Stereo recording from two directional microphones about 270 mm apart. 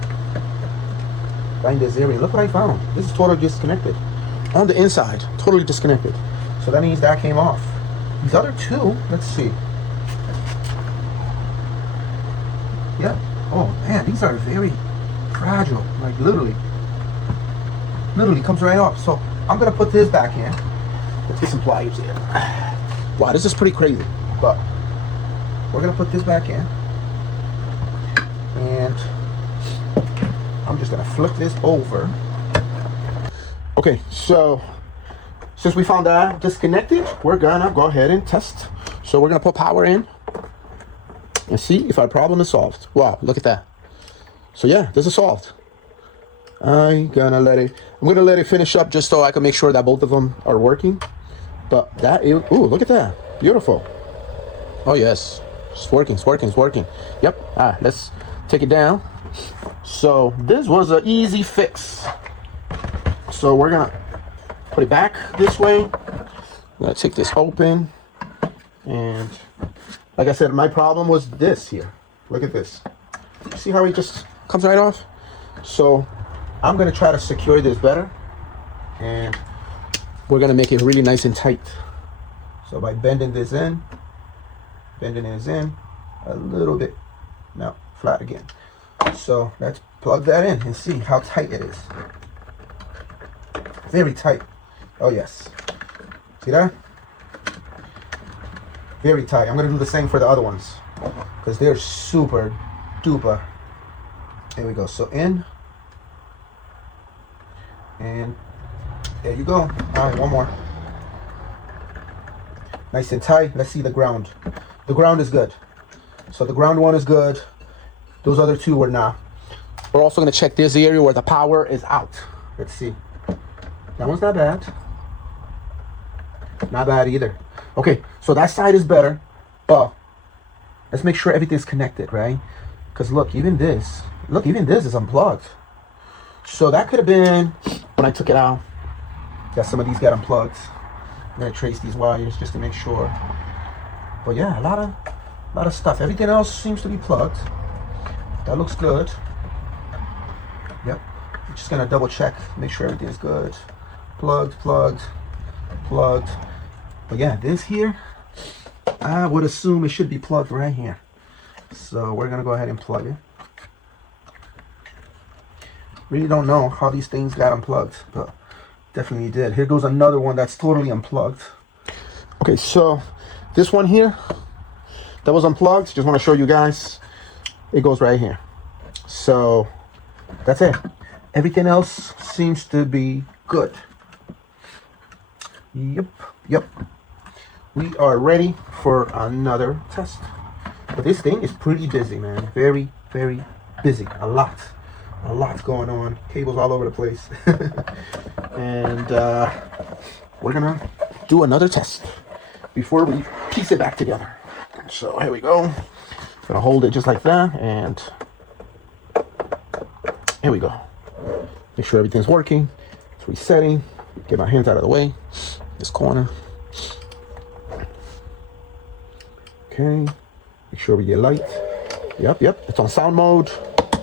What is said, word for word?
Right in this area. Look what I found. This is totally disconnected. On the inside, totally disconnected. So that means that came off. These other two, let's see. Yeah. Oh man, these are very fragile. Like literally. Literally comes right off. So I'm gonna put this back in. Let's get some pliers here. Wow, this is pretty crazy. But we're gonna put this back in. And I'm just gonna flip this over. Okay, so since we found that disconnected, we're gonna go ahead and test. So we're gonna put power in and see if our problem is solved. Wow, look at that. So yeah, this is solved. I'm gonna let it, I'm gonna let it finish up just so I can make sure that both of them are working. But that, ooh, look at that, beautiful. Oh yes, it's working, it's working, it's working. Yep, all right, let's take it down. So this was an easy fix. So we're gonna put it back this way. I'm gonna take this open. And like I said, my problem was this here. Look at this. See how it just comes right off? So I'm gonna try to secure this better. And we're gonna make it really nice and tight. So by bending this in, bending this in a little bit. Now flat again. So let's plug that in and see how tight it is. Very tight. Oh yes. See that? Very tight. I'm gonna do the same for the other ones because they're super duper. There we go. So in. And there you go. All right, one more. Nice and tight. Let's see the ground. The ground is good. So the ground one is good. Those other two were not. We're also gonna check this area where the power is out. Let's see. That one's not bad. Not bad either. Okay, so that side is better, but let's make sure everything's connected, right? Because look, even this, look, even this is unplugged. So that could have been when I took it out that some of these got unplugged. I'm gonna trace these wires just to make sure. But yeah, a lot of, a lot of stuff. Everything else seems to be plugged. That looks good. Yep. I'm just gonna double check, make sure everything is good. Plugged, plugged, plugged. But yeah, this here, I would assume it should be plugged right here. So we're gonna go ahead and plug it. Really don't know how these things got unplugged, but definitely did. Here goes another one that's totally unplugged. Okay, so this one here, that was unplugged. Just wanna show you guys. It goes right here. So that's it. Everything else seems to be good. Yep, yep. We are ready for another test. But this thing is pretty busy, man. Very, very busy. A lot. A lot going on. Cables all over the place. And uh, we're gonna do another test before we piece it back together. So here we go. Gonna hold it just like that, and here we go. Make sure everything's working. It's resetting. Get my hands out of the way. This corner. Okay. Make sure we get light. Yep, yep. It's on sound mode.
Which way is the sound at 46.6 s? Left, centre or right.
Left.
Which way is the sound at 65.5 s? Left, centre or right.
Centre.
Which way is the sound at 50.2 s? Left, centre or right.
Left.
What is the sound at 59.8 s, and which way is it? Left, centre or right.
Speech, left.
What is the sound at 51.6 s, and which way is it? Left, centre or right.
Speech, left.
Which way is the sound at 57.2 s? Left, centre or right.
Left.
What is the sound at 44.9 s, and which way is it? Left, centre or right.
Speech, left.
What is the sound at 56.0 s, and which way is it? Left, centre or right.
Speech, left.